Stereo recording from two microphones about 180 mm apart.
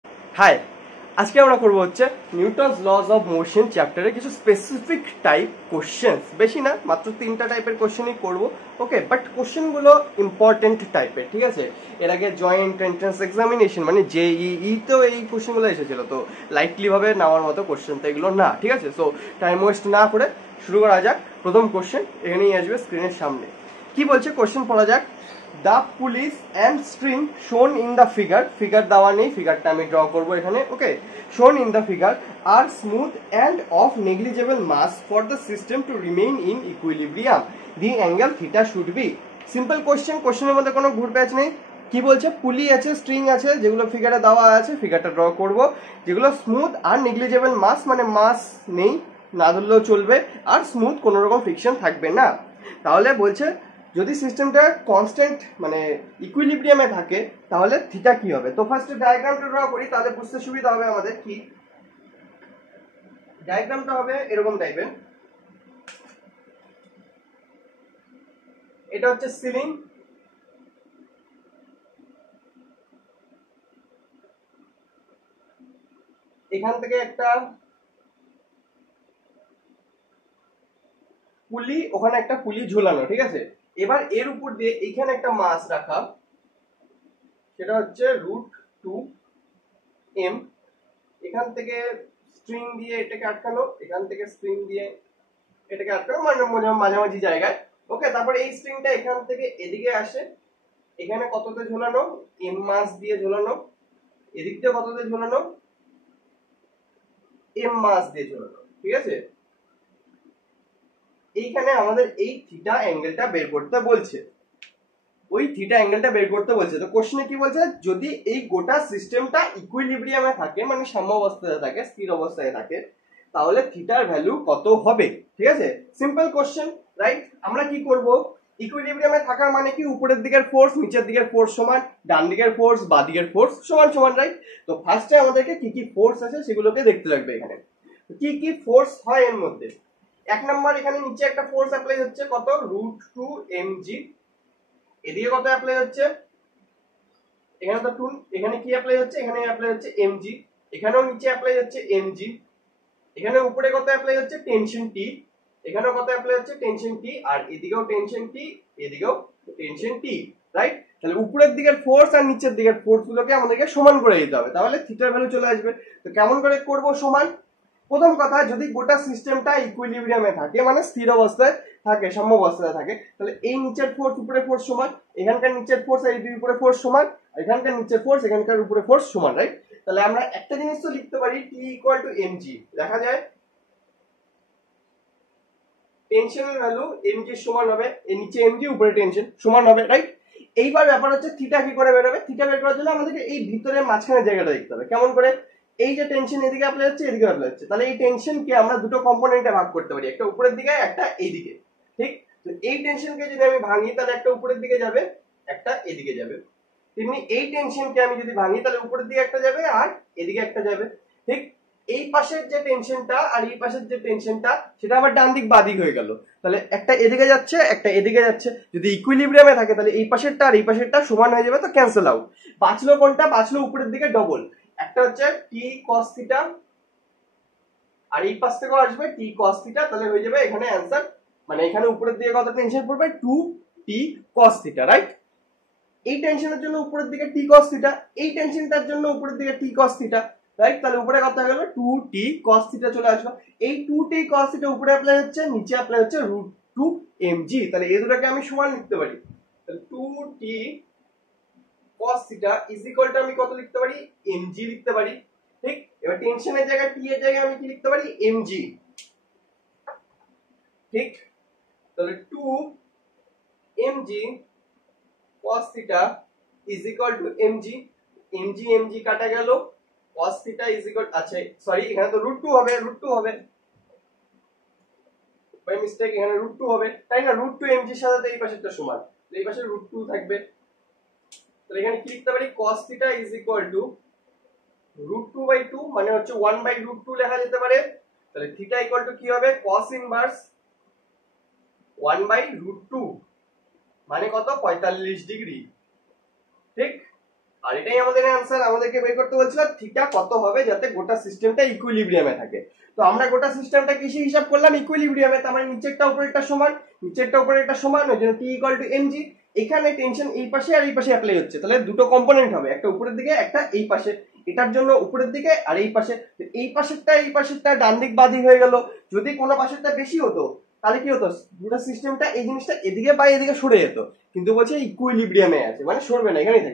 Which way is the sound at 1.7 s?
5° right (ahead or behind).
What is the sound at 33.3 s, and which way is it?
Speech, 40° left (ahead or behind).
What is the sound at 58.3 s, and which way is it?
Speech, 10° left (ahead or behind).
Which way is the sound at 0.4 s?
Centre (ahead or behind).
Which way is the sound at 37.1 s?
15° left (ahead or behind).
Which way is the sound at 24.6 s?
20° right (ahead or behind).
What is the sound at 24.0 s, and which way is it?
Speech, centre (ahead or behind).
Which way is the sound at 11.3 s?
30° left (ahead or behind).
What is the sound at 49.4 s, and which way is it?
Speech, 25° right (ahead or behind).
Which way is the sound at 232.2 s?
35° left (ahead or behind).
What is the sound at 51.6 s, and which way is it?
Speech, 5° right (ahead or behind).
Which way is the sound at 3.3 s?
10° right (ahead or behind).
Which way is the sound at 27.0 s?
20° right (ahead or behind).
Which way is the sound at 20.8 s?
10° left (ahead or behind).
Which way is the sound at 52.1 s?
10° left (ahead or behind).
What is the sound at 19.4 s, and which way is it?
Speech, 15° right (ahead or behind).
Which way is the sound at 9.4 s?
15° left (ahead or behind).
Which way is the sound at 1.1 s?
10° left (ahead or behind).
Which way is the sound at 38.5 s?
30° right (ahead or behind).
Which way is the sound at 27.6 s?
5° right (ahead or behind).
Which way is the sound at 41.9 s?
30° right (ahead or behind).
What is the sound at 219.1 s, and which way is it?
A man's voice, 10° left (ahead or behind).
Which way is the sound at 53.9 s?
20° right (ahead or behind).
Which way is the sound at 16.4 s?
5° left (ahead or behind).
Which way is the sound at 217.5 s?
Centre (ahead or behind).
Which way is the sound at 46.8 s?
20° right (ahead or behind).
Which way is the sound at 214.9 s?
30° left (ahead or behind).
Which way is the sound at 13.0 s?
10° left (ahead or behind).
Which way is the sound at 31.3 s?
Centre (ahead or behind).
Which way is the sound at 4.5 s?
15° left (ahead or behind).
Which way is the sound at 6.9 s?
15° right (ahead or behind).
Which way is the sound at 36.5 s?
35° left (ahead or behind).